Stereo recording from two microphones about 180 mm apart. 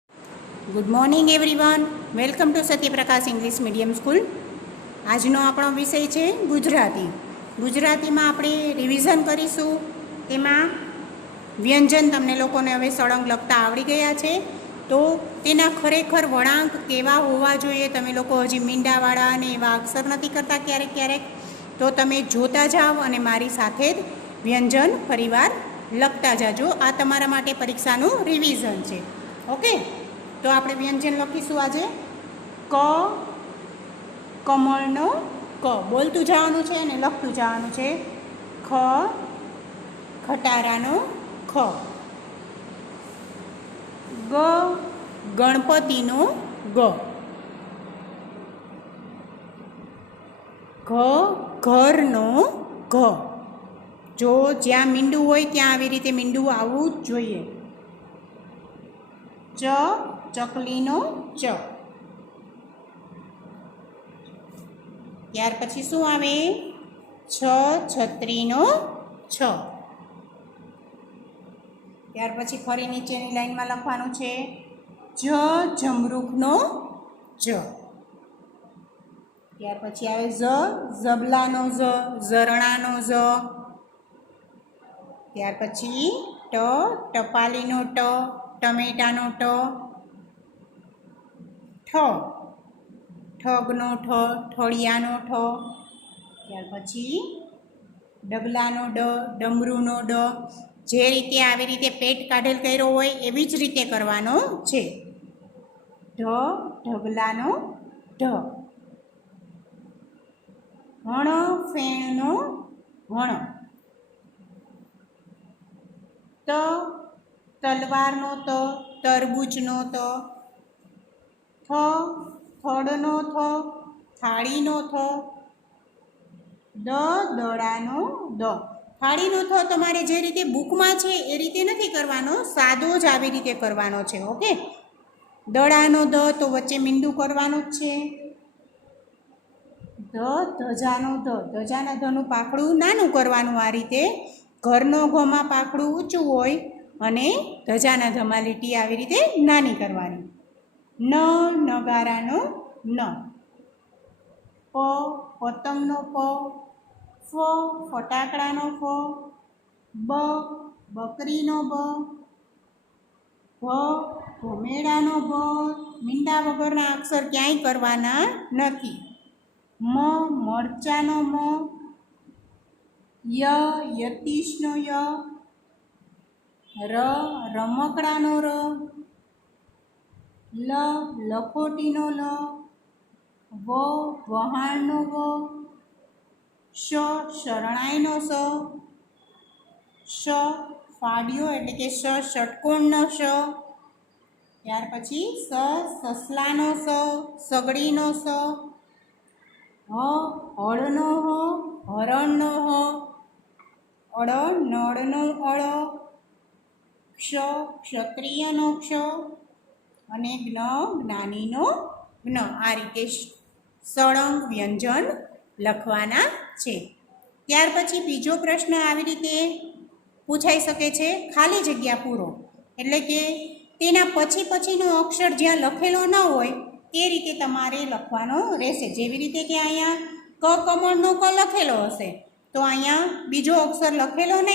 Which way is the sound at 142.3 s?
35° left (ahead or behind).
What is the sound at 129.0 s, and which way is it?
A woman's voice, 30° left (ahead or behind).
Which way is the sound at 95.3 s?
30° left (ahead or behind).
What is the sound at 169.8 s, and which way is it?
A woman's voice, 5° left (ahead or behind).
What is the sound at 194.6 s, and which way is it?
A woman's voice, 30° left (ahead or behind).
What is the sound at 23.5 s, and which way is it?
A woman's voice, 55° left (ahead or behind).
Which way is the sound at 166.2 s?
30° left (ahead or behind).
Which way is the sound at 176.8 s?
15° left (ahead or behind).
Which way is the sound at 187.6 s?
30° left (ahead or behind).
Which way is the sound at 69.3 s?
50° left (ahead or behind).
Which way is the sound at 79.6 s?
25° left (ahead or behind).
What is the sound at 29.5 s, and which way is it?
A woman's voice, 45° left (ahead or behind).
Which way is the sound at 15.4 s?
55° left (ahead or behind).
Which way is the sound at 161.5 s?
10° left (ahead or behind).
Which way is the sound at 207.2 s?
30° left (ahead or behind).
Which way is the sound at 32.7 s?
Centre (ahead or behind).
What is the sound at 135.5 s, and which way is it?
Speech, 45° left (ahead or behind).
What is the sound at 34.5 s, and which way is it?
A woman's voice, centre (ahead or behind).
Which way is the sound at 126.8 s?
5° left (ahead or behind).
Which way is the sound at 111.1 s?
15° left (ahead or behind).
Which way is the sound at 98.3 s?
20° left (ahead or behind).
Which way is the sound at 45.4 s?
50° left (ahead or behind).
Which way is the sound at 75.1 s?
Centre (ahead or behind).